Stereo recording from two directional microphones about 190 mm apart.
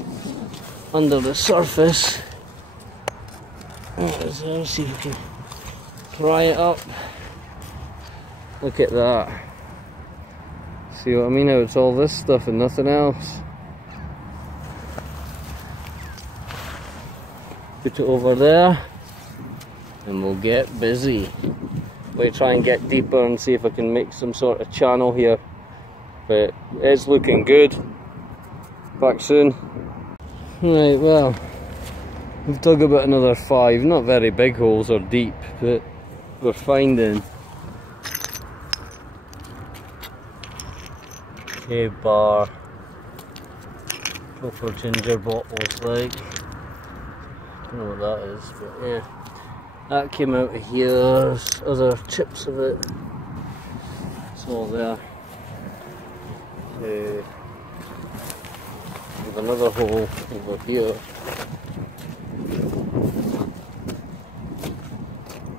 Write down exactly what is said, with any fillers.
under the surface. Right, so let's see if we can pry it up. Look at that. See what I mean? How it's all this stuff and nothing else. Put it over there and we'll get busy. We'll try and get deeper and see if I can make some sort of channel here. But it's looking good. Back soon. Right, well, we've dug about another five, not very big holes or deep, but we're finding K-bar, proper ginger bottles, like, I don't know what that is, but yeah, that came out of here. There's other chips of it, it's all there. Okay. With another hole over here.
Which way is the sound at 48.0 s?
10° right (ahead or behind).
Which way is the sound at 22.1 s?
25° right (ahead or behind).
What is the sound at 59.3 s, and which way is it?
Speech, 20° right (ahead or behind).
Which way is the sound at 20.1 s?
25° right (ahead or behind).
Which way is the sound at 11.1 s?
15° right (ahead or behind).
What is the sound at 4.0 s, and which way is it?
Speech, 30° right (ahead or behind).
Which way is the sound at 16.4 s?
Centre (ahead or behind).